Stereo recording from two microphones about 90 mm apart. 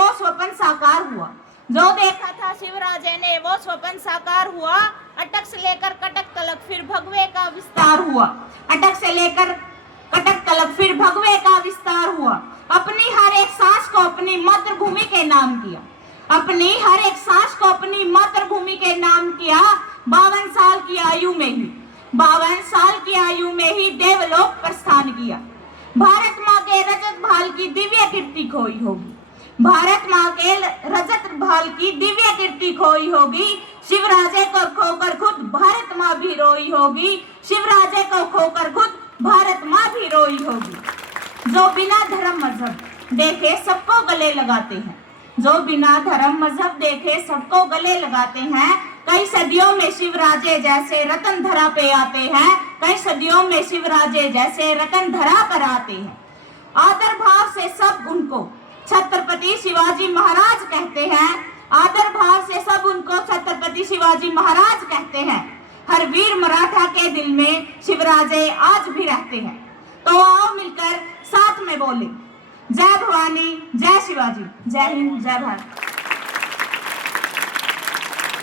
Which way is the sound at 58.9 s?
35° right (ahead or behind).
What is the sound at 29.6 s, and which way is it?
A man's voice, 35° right (ahead or behind).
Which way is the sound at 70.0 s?
35° right (ahead or behind).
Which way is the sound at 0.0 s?
35° right (ahead or behind).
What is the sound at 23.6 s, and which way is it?
A man's voice, 30° right (ahead or behind).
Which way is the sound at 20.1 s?
35° right (ahead or behind).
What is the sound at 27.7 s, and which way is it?
A man's voice, 40° right (ahead or behind).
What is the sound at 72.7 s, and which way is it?
A woman's voice, 35° right (ahead or behind).